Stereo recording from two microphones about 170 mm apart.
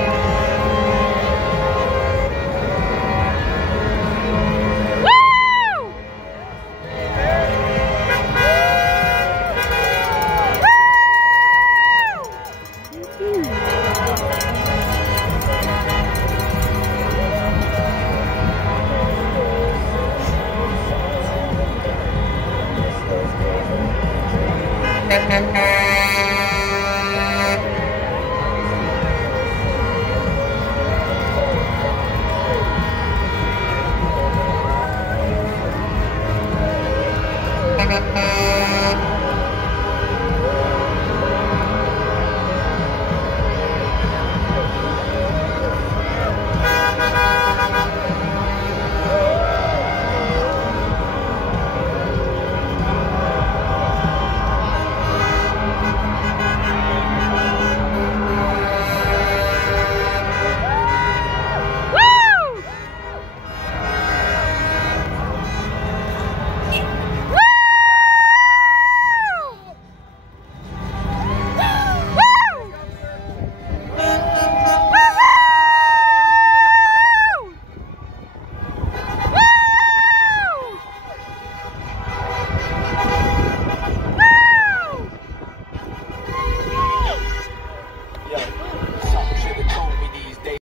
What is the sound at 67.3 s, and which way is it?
Music, 25° right (ahead or behind).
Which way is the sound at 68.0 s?
20° right (ahead or behind).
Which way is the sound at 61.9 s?
15° right (ahead or behind).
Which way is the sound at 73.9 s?
35° left (ahead or behind).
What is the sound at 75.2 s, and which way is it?
Chicken, 20° right (ahead or behind).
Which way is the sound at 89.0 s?
30° right (ahead or behind).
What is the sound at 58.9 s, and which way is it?
Music, 35° right (ahead or behind).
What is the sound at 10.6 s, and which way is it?
Music, 20° right (ahead or behind).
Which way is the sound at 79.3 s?
25° right (ahead or behind).